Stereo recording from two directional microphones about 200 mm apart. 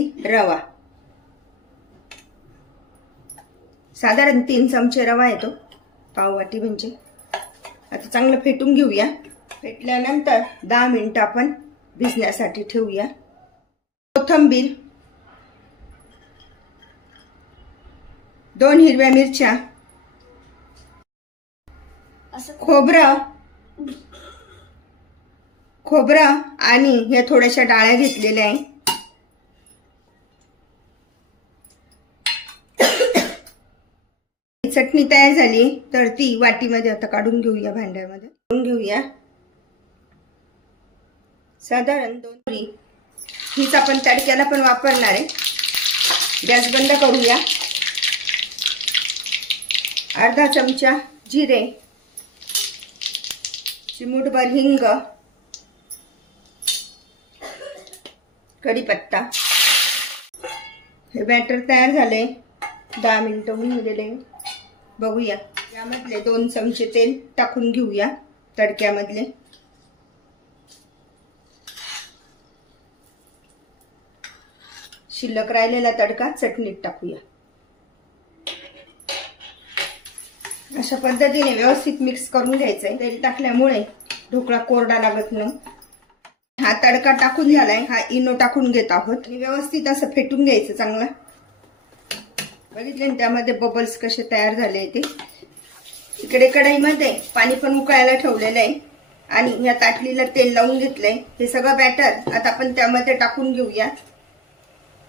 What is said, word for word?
रवा, साधारण तीन चमचे रवा येतो, पाववाटी म्हणजे. आता चांगलं फेटून घेऊया. फेटल्यानंतर दहा मिनिटं आपण भिजण्यासाठी ठेवूया. कोथिंबीर, दोन हिरव्या मिरच्या, खोबरं खोबरं आणि या थोड्याशा डाळ्या घेतलेल्या आहे. चटणी तयार झाली तर ती वाटीमध्ये आता काढून घेऊया, भांड्यामध्ये काढून घेऊया. साधारण दोन हीच आपण तडक्याला पण वापरणार आहे. गॅस बंद करूया. अर्धा चमचा जिरे, चिमूटभर हिंग, कढीपत्ता. हे बॅटर तयार झाले, दहा मिनिटं होऊन गेले. बघूया. यामधले दोन चमचे तेल टाकून घेऊया तडक्यामधले. शिल्लक राहिलेला तडका चटणीत टाकूया. अशा पद्धतीने व्यवस्थित मिक्स करून घ्यायचंय. तेल टाकल्यामुळे ढोकळा कोरडा लागत नाही. हा तडका टाकून झालाय. हा इनो टाकून घेत आहोत आणि व्यवस्थित असं फेटून घ्यायचं चांगलं. बघितले त्यामध्ये बबल्स कसे तयार झाले ते. इकडे कढईमध्ये पाणी पण उकळायला ठेवलेलं आहे आणि या ताटलीला तेल लावून घेतलंय. हे सगळं बॅटर आता आपण त्यामध्ये टाकून घेऊया.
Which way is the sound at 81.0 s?
55° left (ahead or behind).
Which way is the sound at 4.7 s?
50° left (ahead or behind).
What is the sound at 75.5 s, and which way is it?
A woman's voice, 25° left (ahead or behind).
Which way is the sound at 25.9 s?
50° left (ahead or behind).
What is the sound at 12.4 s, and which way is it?
Speech, 55° left (ahead or behind).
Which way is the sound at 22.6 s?
50° left (ahead or behind).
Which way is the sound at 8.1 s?
55° left (ahead or behind).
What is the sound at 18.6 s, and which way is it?
Speech, 55° left (ahead or behind).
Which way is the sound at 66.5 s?
35° left (ahead or behind).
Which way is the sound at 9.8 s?
35° left (ahead or behind).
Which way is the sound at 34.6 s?
50° left (ahead or behind).